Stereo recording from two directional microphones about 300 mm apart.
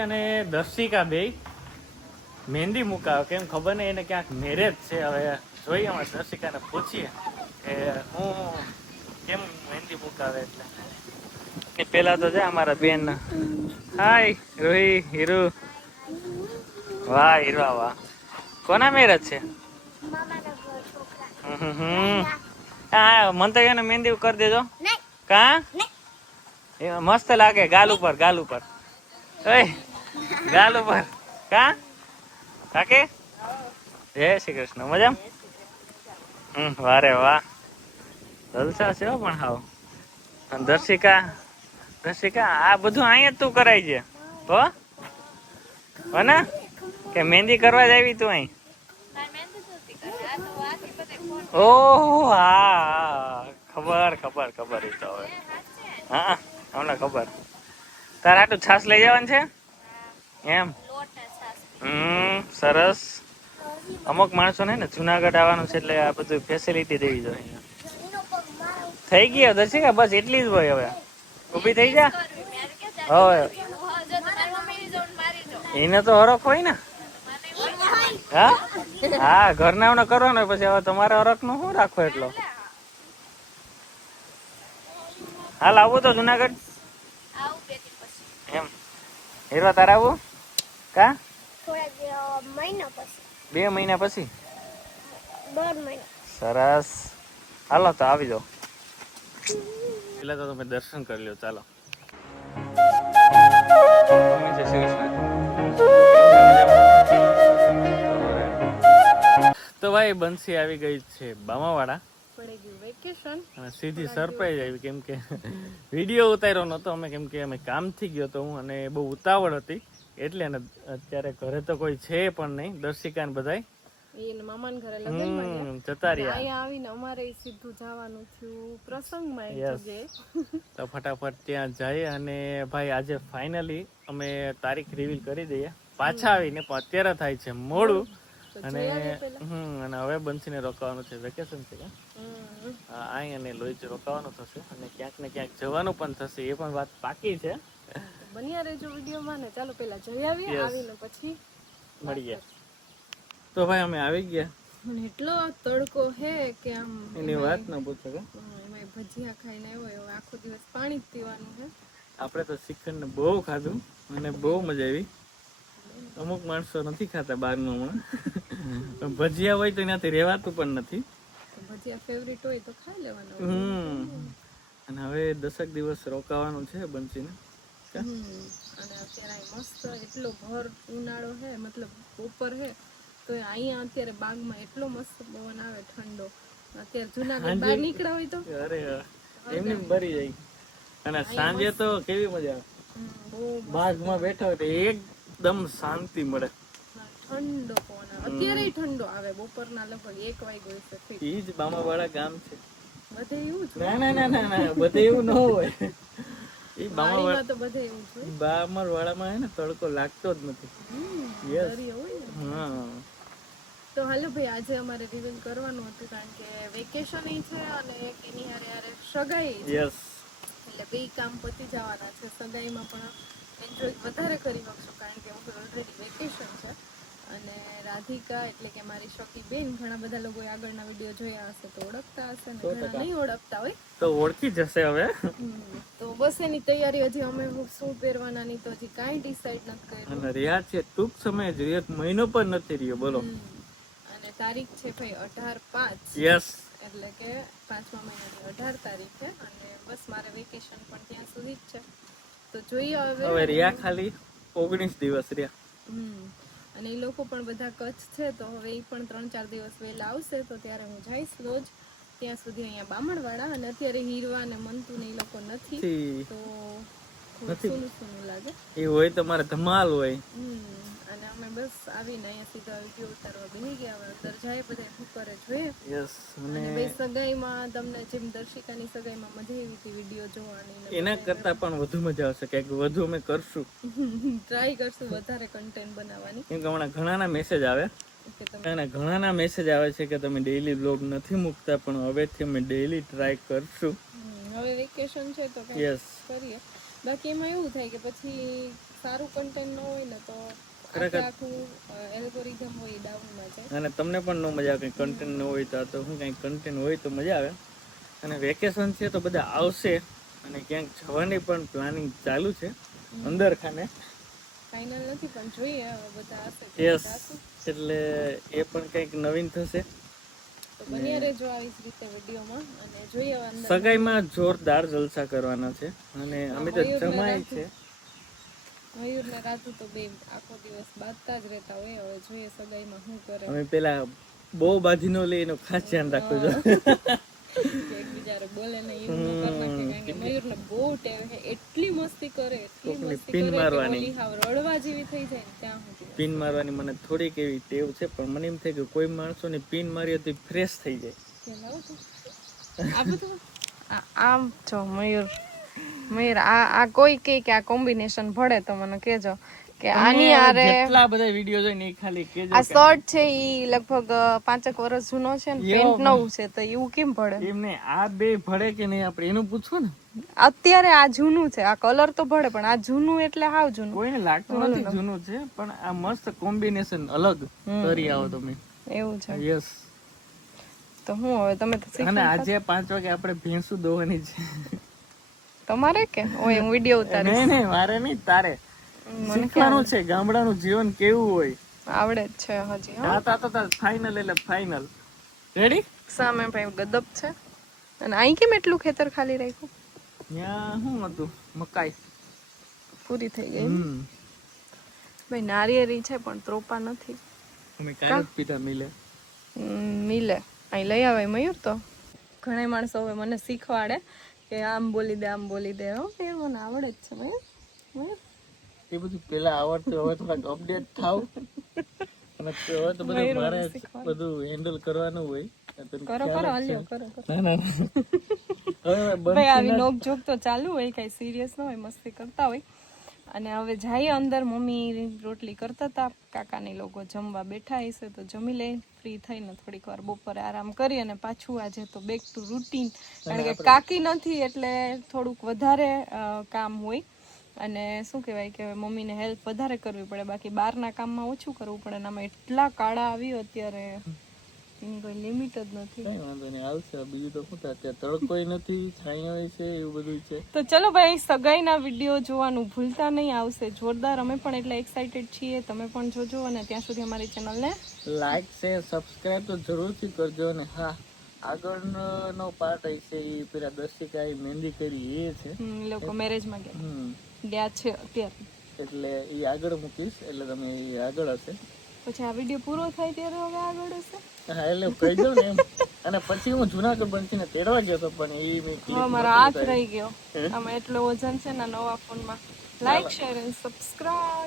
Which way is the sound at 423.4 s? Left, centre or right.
Centre.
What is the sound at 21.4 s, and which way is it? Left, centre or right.
Speech, centre.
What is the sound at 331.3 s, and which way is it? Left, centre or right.
Speech, centre.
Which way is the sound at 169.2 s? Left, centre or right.
Centre.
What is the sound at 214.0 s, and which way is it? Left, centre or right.
Speech, centre.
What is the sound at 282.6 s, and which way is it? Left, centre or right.
Speech, centre.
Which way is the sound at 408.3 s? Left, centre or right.
Centre.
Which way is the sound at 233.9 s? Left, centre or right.
Centre.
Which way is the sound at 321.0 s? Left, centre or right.
Centre.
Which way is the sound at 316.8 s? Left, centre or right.
Centre.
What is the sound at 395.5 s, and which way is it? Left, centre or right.
Speech, centre.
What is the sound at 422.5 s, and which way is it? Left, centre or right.
Speech, centre.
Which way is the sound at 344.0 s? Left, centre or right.
Centre.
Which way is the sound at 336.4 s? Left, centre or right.
Right.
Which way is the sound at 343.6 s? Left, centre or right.
Centre.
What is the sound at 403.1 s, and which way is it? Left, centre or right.
Speech, centre.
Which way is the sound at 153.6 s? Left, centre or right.
Centre.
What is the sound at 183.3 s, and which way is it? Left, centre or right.
Speech, centre.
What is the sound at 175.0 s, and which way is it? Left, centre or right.
Speech, centre.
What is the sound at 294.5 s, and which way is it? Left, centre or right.
Speech, centre.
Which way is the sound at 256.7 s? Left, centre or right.
Centre.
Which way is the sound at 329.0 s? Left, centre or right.
Centre.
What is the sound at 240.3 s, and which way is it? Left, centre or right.
Speech, centre.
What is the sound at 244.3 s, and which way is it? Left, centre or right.
Speech, centre.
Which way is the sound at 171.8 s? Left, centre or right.
Centre.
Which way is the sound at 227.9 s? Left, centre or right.
Centre.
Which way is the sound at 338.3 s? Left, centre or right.
Centre.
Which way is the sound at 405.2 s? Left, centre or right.
Centre.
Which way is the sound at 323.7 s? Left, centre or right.
Centre.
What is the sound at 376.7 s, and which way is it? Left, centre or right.
Speech, centre.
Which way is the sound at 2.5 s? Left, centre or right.
Centre.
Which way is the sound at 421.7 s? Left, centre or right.
Centre.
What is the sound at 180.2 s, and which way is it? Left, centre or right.
Speech, centre.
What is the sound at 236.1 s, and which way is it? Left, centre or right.
Speech, centre.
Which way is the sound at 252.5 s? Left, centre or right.
Centre.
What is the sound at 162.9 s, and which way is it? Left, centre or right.
Speech, centre.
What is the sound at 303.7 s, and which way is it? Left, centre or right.
Speech, centre.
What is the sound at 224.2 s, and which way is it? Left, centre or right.
Speech, centre.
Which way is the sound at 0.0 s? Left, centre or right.
Centre.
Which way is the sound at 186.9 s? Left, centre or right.
Centre.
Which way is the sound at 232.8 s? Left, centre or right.
Centre.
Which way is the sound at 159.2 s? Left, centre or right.
Centre.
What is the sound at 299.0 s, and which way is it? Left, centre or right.
Speech, centre.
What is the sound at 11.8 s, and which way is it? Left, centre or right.
Speech, centre.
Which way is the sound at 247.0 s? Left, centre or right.
Centre.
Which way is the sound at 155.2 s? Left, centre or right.
Centre.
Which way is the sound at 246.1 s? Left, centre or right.
Centre.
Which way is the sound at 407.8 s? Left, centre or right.
Right.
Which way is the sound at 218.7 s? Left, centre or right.
Centre.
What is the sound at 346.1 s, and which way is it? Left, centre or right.
Speech, centre.